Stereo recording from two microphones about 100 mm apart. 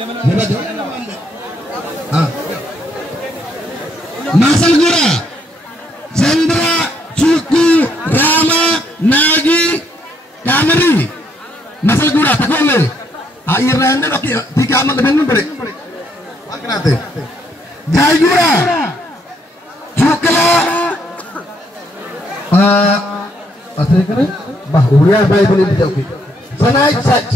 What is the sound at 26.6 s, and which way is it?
A man's voice, 30° left (ahead or behind).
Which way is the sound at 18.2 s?
10° left (ahead or behind).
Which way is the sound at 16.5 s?
40° left (ahead or behind).